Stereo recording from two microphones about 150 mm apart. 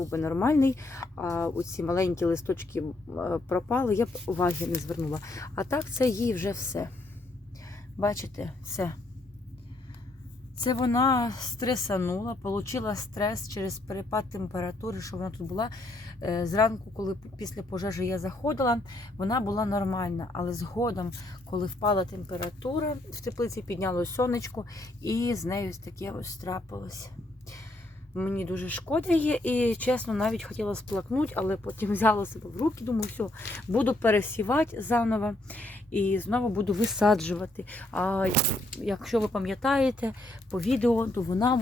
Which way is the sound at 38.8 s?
Centre (ahead or behind).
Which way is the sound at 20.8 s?
25° left (ahead or behind).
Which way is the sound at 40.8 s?
10° left (ahead or behind).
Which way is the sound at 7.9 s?
20° left (ahead or behind).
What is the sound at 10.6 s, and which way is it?
Speech, 25° left (ahead or behind).